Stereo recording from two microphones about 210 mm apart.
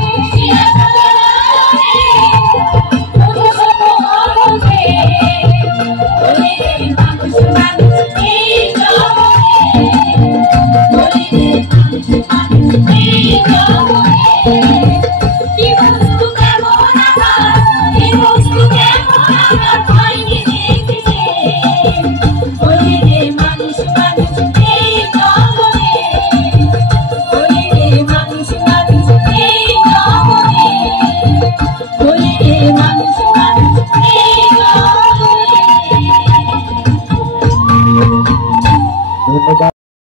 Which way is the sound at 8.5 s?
35° left (ahead or behind).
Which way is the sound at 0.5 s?
35° left (ahead or behind).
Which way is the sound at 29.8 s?
25° left (ahead or behind).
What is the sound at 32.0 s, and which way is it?
Music, 55° left (ahead or behind).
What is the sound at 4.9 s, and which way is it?
Music, 35° left (ahead or behind).